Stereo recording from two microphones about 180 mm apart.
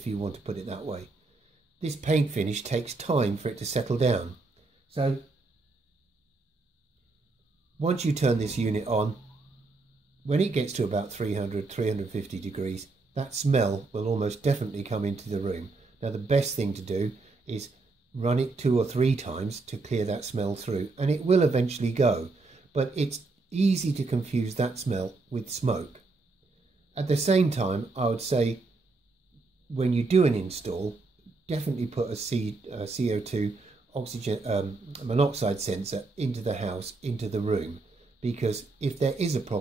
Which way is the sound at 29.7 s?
35° right (ahead or behind).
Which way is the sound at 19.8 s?
40° right (ahead or behind).